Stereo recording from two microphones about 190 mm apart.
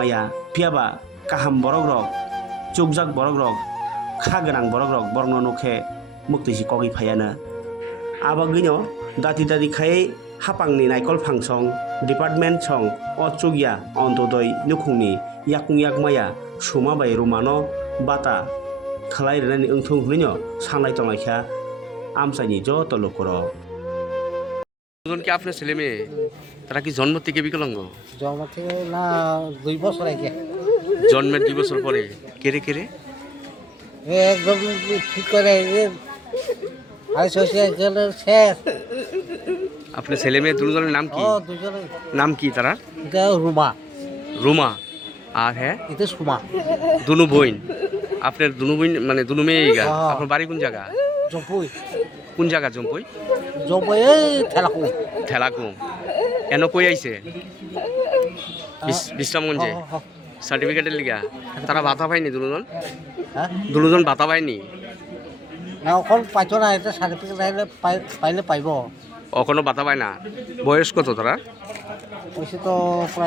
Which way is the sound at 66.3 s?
25° right (ahead or behind).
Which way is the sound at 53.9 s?
20° right (ahead or behind).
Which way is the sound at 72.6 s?
5° left (ahead or behind).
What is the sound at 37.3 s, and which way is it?
A man's voice, 20° right (ahead or behind).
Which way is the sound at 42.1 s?
10° right (ahead or behind).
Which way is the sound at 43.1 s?
30° right (ahead or behind).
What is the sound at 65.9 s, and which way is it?
A man's voice, 5° right (ahead or behind).